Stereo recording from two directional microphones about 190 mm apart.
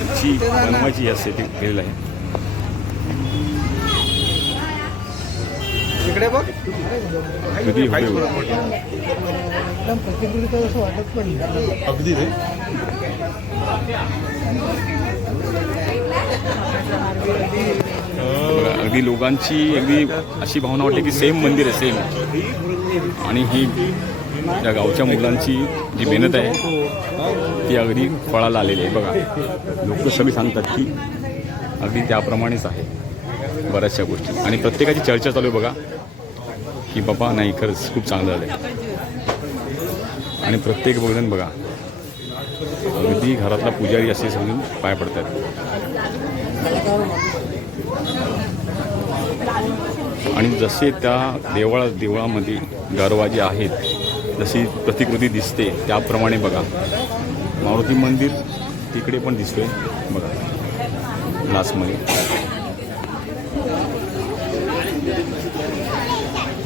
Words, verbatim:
जी बनवायची या सेटिंग केलेलं आहे. इकडे बघ कधी वाटत पण अगदी रे अगदी लोकांची अगदी अशी भावना वाटते की सेम मंदिर आहे सेम. आणि ही या गावच्या मुलांची जी मेहनत आहे ती अगदी फळाला आलेली आहे. बघा लोक सगळी सांगतात की अगदी त्याप्रमाणेच आहे बऱ्याचशा गोष्टी. आणि प्रत्येकाची चर्चा चालू आहे बघा की बाबा नाही खरंच खूप चांगलं झालं आहे. आणि प्रत्येक बघून बघा अगदी घरातला पुजारी असे समजून पाय पडतात. आणि जसे त्या देवळा देवळामध्ये दरवाजे आहेत जशी प्रतिकृती दिसते त्याप्रमाणे बघा मारुती मंदिर तिकडे पण दिसतोय बघा ग्लासमध्ये.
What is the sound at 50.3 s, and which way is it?
Speech, 5° left (ahead or behind).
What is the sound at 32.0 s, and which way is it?
Speech, 10° left (ahead or behind).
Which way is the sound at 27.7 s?
5° left (ahead or behind).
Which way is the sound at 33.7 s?
5° left (ahead or behind).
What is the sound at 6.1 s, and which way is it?
Speech, 20° right (ahead or behind).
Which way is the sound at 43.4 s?
Centre (ahead or behind).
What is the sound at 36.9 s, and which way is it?
Speech, centre (ahead or behind).